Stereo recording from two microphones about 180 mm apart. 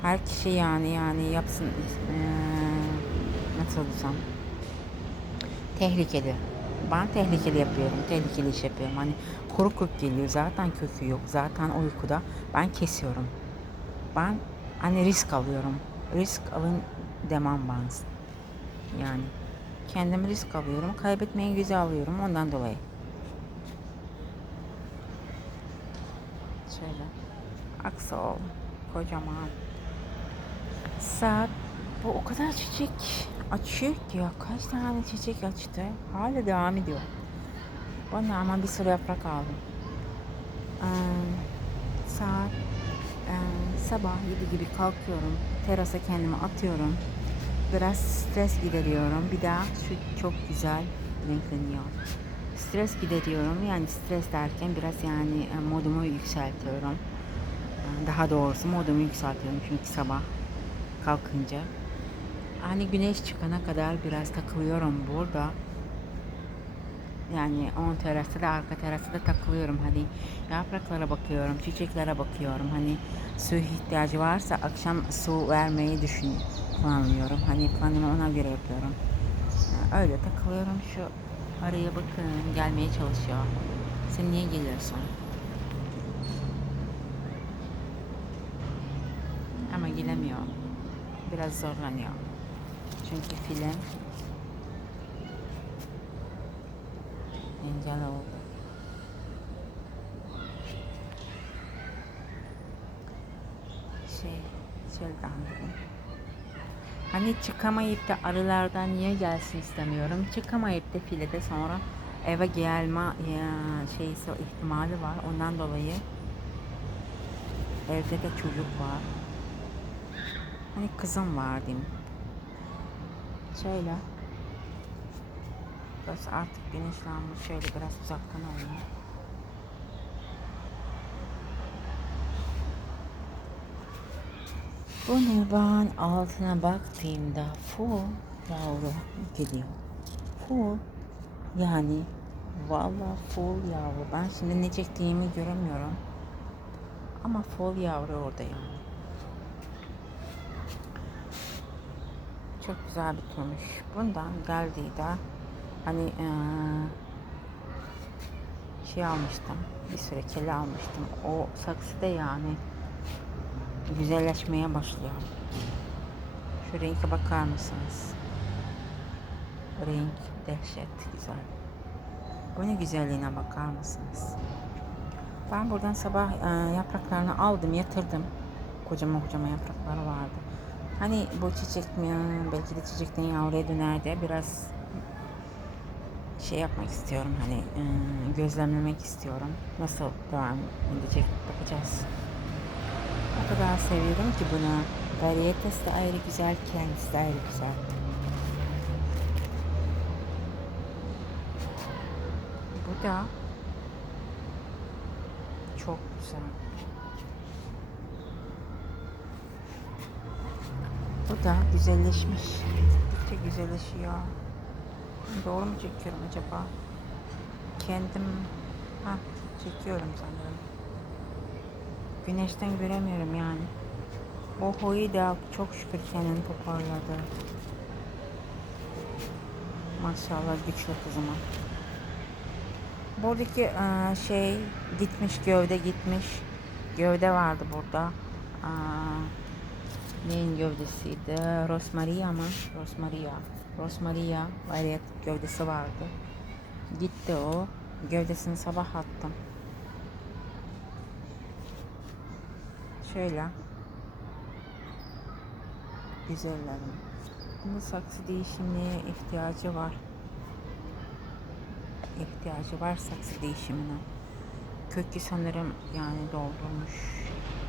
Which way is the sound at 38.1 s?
5° left (ahead or behind).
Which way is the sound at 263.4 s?
15° left (ahead or behind).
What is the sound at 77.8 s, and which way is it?
Speech, 20° left (ahead or behind).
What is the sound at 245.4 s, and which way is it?
Speech, 20° left (ahead or behind).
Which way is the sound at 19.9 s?
5° right (ahead or behind).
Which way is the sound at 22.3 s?
Centre (ahead or behind).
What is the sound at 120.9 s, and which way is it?
Speech, 20° left (ahead or behind).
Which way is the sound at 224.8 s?
10° left (ahead or behind).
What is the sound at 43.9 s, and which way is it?
Speech, 20° left (ahead or behind).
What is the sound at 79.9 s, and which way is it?
Speech, 10° left (ahead or behind).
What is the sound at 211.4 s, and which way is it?
Speech, 20° left (ahead or behind).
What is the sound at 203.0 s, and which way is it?
A woman's voice, 10° left (ahead or behind).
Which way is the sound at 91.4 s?
5° left (ahead or behind).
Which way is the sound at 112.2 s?
5° left (ahead or behind).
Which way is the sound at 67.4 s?
Centre (ahead or behind).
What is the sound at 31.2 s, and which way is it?
Speech, 15° left (ahead or behind).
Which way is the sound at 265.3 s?
15° left (ahead or behind).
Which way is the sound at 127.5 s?
5° left (ahead or behind).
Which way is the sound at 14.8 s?
Centre (ahead or behind).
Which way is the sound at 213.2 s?
Centre (ahead or behind).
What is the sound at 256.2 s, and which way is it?
A woman's voice, 20° left (ahead or behind).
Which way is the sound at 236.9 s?
10° left (ahead or behind).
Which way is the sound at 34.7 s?
5° left (ahead or behind).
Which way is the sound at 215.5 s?
10° left (ahead or behind).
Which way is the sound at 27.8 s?
10° left (ahead or behind).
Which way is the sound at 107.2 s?
5° left (ahead or behind).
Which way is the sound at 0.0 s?
15° left (ahead or behind).